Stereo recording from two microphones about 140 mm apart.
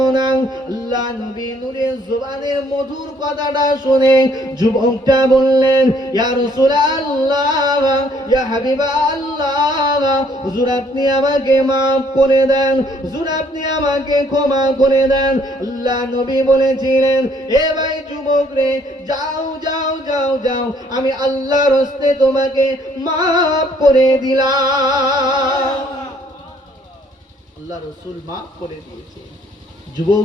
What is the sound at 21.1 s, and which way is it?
Speech, 30° right (ahead or behind).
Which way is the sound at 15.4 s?
25° left (ahead or behind).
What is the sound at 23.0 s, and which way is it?
Speech, 30° right (ahead or behind).